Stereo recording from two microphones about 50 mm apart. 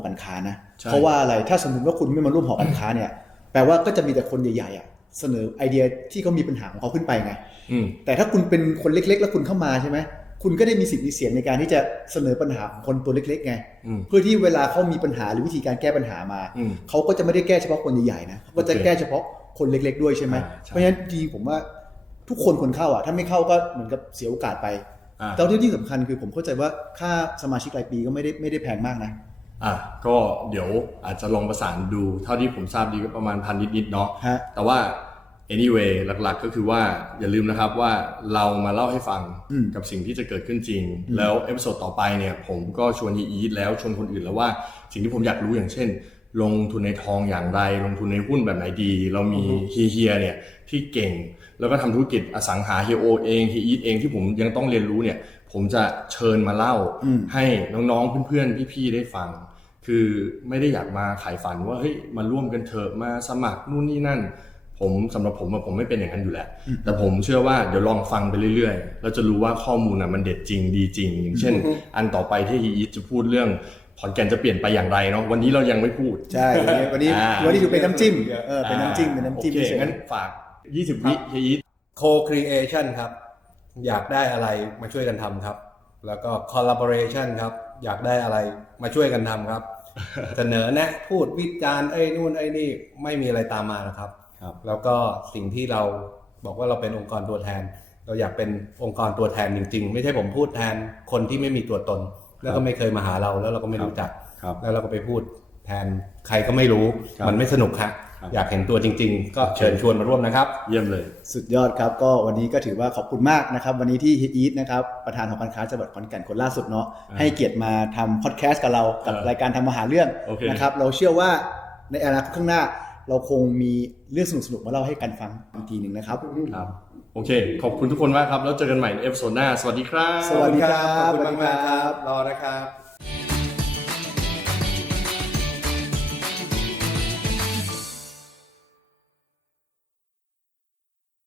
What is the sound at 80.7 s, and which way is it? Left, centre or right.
Speech, centre.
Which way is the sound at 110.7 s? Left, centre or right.
Centre.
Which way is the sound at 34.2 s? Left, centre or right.
Centre.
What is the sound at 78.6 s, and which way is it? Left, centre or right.
Speech, centre.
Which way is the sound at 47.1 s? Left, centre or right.
Centre.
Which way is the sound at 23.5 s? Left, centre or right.
Centre.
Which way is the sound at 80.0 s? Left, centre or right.
Right.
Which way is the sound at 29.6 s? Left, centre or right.
Right.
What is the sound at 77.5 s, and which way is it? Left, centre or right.
A man's voice, centre.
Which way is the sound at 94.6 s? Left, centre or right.
Left.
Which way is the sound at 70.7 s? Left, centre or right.
Centre.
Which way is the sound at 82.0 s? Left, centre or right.
Left.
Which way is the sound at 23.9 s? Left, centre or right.
Centre.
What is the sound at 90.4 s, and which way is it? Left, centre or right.
Speech, left.